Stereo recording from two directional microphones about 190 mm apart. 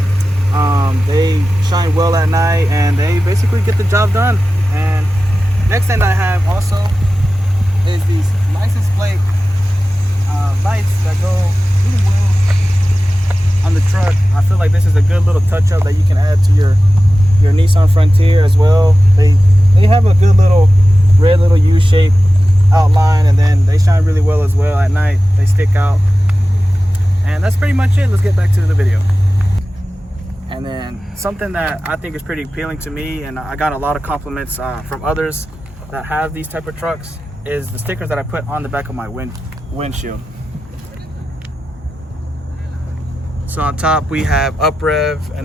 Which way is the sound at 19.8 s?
30° right (ahead or behind).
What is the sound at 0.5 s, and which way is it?
Vehicle, 20° right (ahead or behind).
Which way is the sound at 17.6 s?
30° right (ahead or behind).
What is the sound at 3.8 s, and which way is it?
Speech, 15° right (ahead or behind).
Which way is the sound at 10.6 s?
Centre (ahead or behind).